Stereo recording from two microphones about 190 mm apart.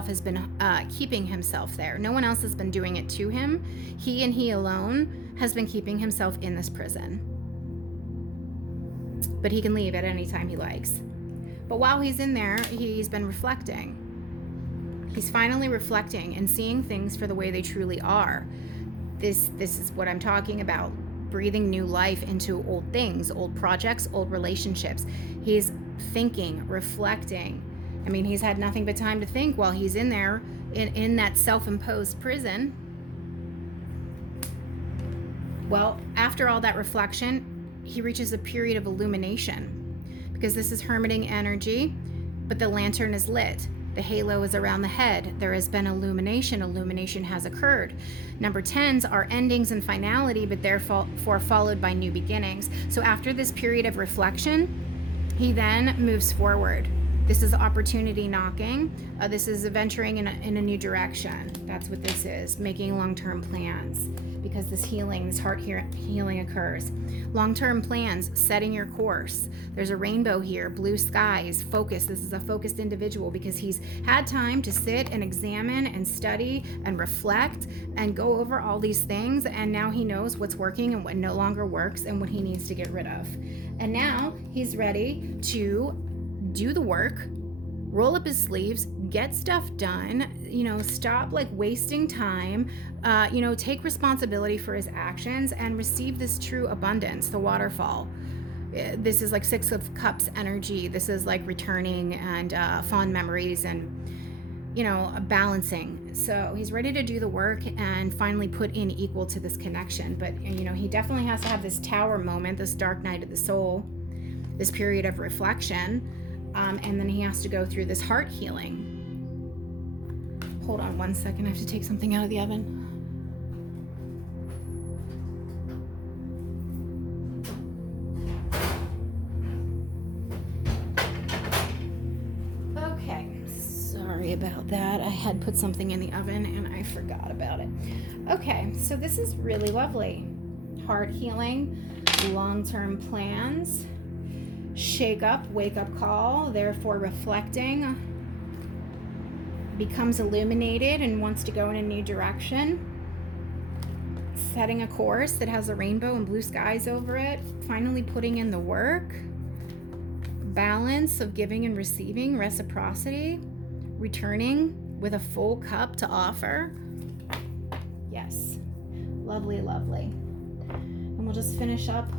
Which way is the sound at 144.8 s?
50° right (ahead or behind).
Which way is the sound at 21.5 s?
55° right (ahead or behind).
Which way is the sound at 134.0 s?
30° right (ahead or behind).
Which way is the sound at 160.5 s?
55° right (ahead or behind).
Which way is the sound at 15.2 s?
55° right (ahead or behind).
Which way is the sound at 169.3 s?
40° right (ahead or behind).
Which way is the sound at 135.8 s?
55° right (ahead or behind).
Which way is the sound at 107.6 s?
55° right (ahead or behind).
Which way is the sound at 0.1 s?
55° right (ahead or behind).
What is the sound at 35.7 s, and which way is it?
A woman's voice, 50° right (ahead or behind).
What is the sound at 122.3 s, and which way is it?
Speech, 35° right (ahead or behind).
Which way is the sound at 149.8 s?
50° right (ahead or behind).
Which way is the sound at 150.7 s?
50° right (ahead or behind).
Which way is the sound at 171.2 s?
40° right (ahead or behind).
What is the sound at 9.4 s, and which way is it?
A woman's voice, 55° right (ahead or behind).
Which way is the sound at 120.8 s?
50° right (ahead or behind).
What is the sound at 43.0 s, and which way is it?
Speech, 55° right (ahead or behind).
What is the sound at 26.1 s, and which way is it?
A woman's voice, 55° right (ahead or behind).